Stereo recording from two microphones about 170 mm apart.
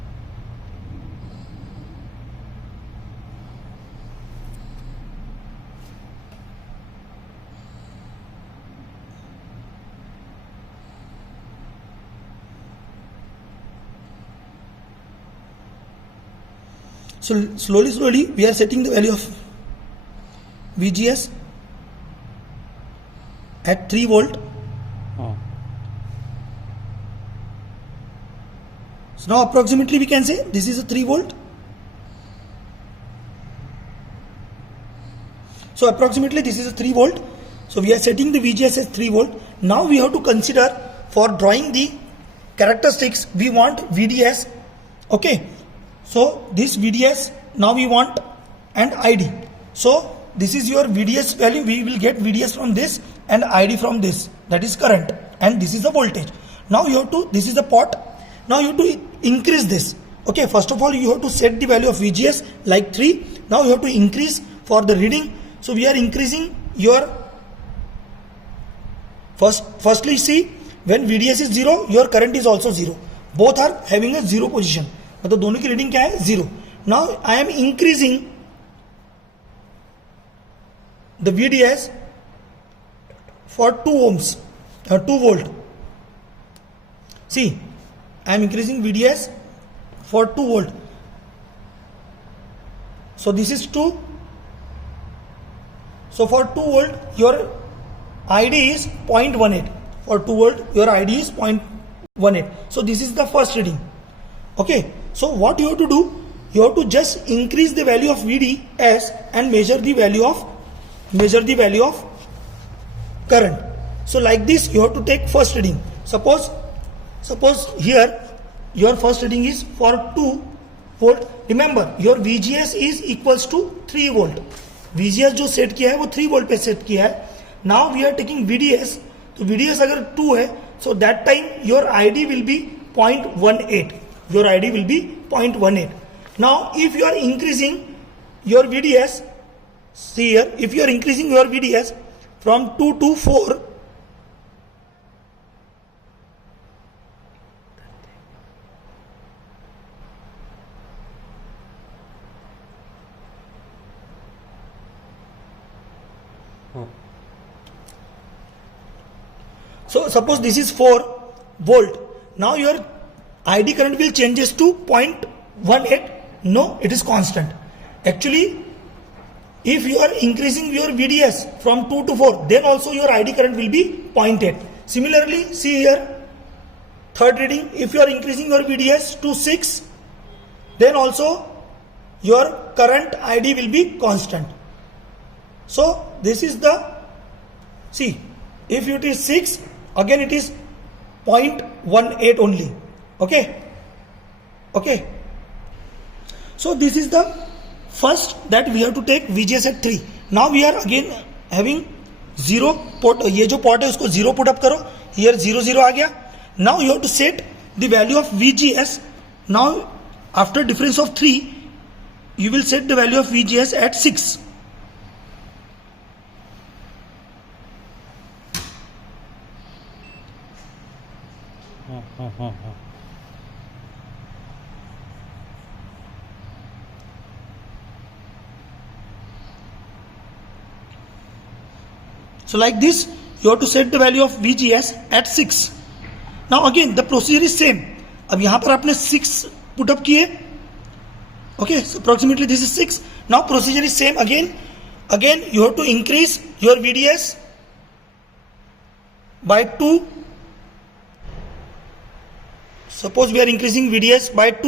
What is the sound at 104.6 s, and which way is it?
A man's voice, 40° right (ahead or behind).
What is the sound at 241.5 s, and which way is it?
A man's voice, 35° right (ahead or behind).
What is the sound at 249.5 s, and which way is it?
A man's voice, 35° right (ahead or behind).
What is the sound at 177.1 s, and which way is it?
A man's voice, 45° right (ahead or behind).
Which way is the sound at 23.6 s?
40° right (ahead or behind).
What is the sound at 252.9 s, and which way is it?
A man's voice, 50° right (ahead or behind).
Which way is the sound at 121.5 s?
60° right (ahead or behind).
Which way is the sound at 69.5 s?
45° right (ahead or behind).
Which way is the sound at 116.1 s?
40° right (ahead or behind).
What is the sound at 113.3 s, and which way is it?
Speech, 50° right (ahead or behind).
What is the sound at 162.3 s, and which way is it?
A man's voice, 45° right (ahead or behind).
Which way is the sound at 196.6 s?
35° right (ahead or behind).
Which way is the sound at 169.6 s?
50° right (ahead or behind).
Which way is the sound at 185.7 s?
40° right (ahead or behind).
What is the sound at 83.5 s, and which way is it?
A man's voice, 50° right (ahead or behind).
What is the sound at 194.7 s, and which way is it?
Speech, 40° right (ahead or behind).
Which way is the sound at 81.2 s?
50° right (ahead or behind).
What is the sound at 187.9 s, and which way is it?
A man's voice, 40° right (ahead or behind).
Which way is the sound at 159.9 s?
50° right (ahead or behind).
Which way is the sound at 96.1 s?
40° right (ahead or behind).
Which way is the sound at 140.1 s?
45° right (ahead or behind).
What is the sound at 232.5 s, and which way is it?
A man's voice, 35° right (ahead or behind).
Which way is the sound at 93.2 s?
40° right (ahead or behind).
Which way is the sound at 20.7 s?
35° right (ahead or behind).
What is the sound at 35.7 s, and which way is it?
A man's voice, 35° right (ahead or behind).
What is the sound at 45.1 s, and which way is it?
Speech, 45° right (ahead or behind).